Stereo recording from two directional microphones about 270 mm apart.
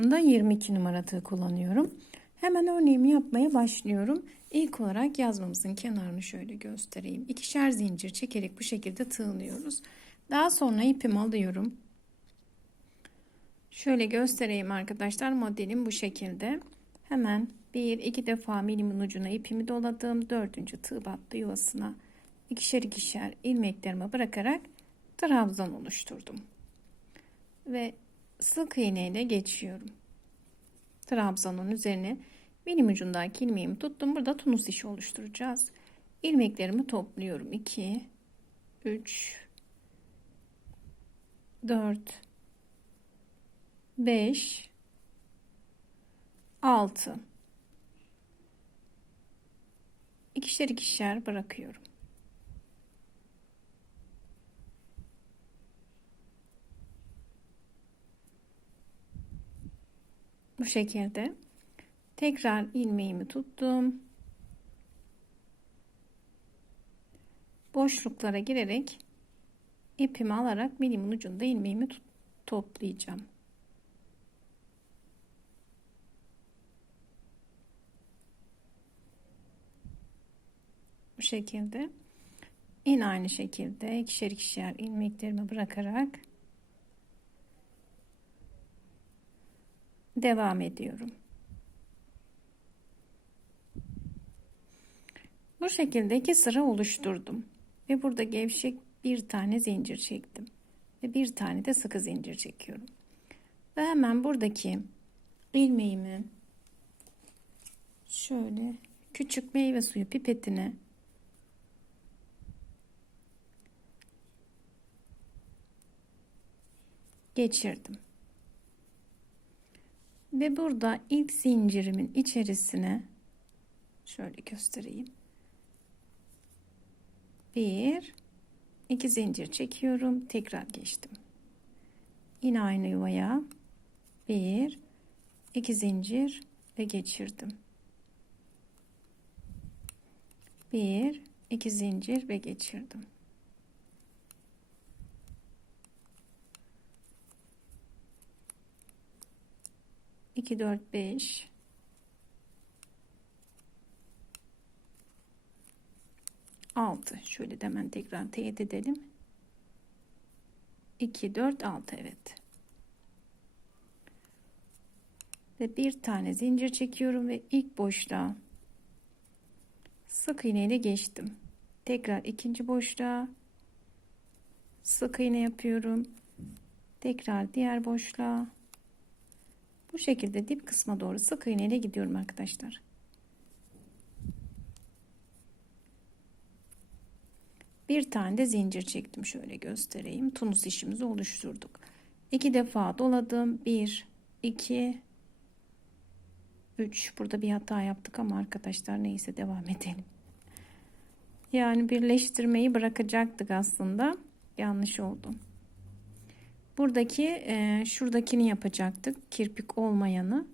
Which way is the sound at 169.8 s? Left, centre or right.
Centre.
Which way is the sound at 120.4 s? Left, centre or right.
Centre.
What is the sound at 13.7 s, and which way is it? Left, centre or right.
A woman's voice, centre.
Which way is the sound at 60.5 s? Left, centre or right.
Centre.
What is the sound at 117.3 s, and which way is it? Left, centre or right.
Speech, centre.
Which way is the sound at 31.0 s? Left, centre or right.
Centre.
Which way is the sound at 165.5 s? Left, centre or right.
Centre.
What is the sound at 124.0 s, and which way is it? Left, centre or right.
Speech, centre.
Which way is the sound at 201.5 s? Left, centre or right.
Centre.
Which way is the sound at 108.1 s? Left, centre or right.
Right.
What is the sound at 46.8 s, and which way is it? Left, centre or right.
Speech, centre.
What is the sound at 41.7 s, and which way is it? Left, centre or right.
A woman's voice, centre.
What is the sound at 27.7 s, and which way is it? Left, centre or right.
A woman's voice, centre.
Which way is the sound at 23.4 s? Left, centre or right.
Centre.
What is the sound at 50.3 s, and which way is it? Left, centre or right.
Speech, centre.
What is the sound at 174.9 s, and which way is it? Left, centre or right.
A woman's voice, centre.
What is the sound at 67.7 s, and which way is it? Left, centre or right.
Speech, centre.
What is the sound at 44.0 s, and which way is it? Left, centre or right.
A woman's voice, centre.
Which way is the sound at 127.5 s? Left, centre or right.
Centre.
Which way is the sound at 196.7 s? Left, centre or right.
Centre.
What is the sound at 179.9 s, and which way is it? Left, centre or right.
A woman's voice, centre.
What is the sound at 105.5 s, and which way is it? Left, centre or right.
A woman's voice, centre.